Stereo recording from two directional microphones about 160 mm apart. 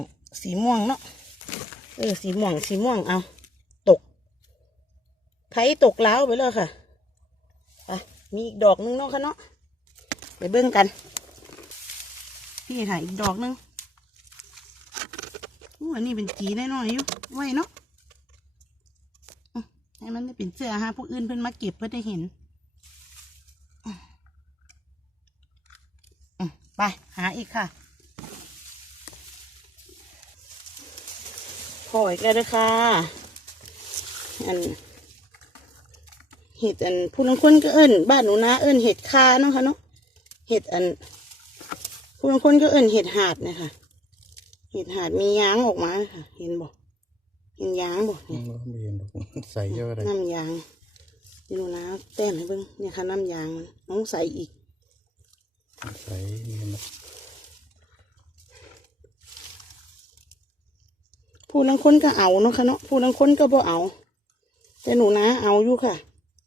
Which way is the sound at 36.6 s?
35° left (ahead or behind).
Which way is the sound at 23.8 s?
Centre (ahead or behind).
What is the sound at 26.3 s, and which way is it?
Speech, centre (ahead or behind).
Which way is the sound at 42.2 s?
30° left (ahead or behind).